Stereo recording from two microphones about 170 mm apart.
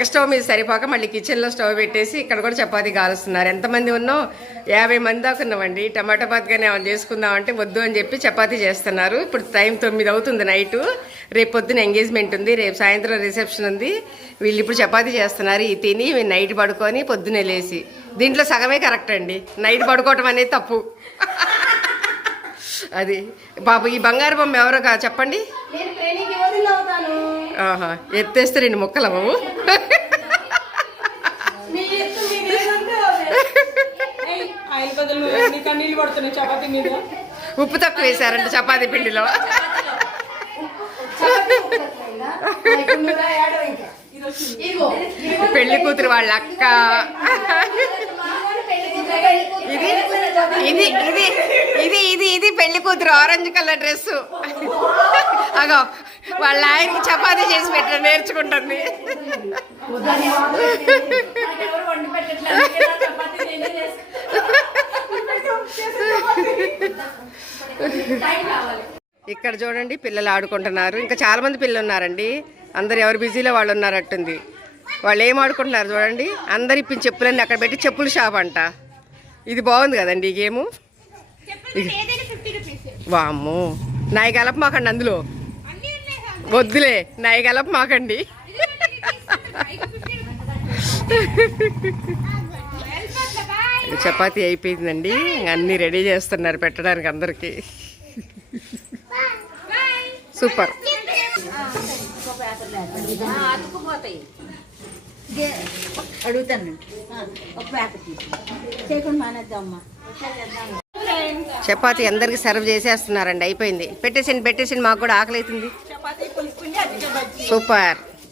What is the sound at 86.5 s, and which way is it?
A woman's voice, 5° right (ahead or behind).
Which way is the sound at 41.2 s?
Centre (ahead or behind).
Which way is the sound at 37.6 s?
Centre (ahead or behind).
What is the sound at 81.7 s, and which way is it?
Speech, 10° right (ahead or behind).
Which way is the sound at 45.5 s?
5° right (ahead or behind).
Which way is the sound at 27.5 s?
5° right (ahead or behind).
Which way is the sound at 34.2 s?
30° left (ahead or behind).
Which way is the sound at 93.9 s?
5° right (ahead or behind).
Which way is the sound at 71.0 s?
5° right (ahead or behind).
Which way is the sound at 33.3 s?
Centre (ahead or behind).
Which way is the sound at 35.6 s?
30° left (ahead or behind).